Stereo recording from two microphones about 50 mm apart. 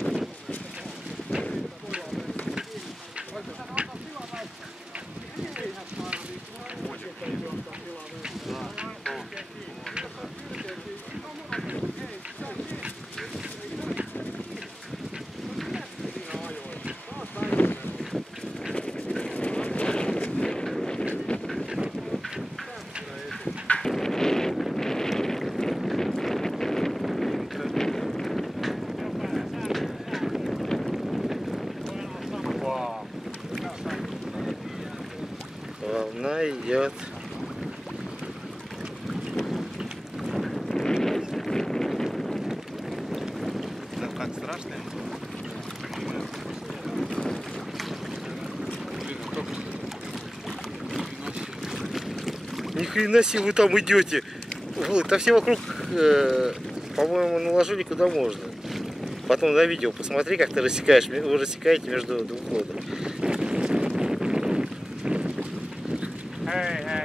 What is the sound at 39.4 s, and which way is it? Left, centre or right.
Boat, centre.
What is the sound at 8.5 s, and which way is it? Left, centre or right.
Vehicle, centre.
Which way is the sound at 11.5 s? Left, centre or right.
Left.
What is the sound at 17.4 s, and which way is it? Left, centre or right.
Wind noise, left.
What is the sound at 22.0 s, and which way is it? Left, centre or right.
Wind noise, centre.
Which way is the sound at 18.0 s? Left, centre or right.
Centre.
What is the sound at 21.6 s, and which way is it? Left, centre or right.
Wind noise, centre.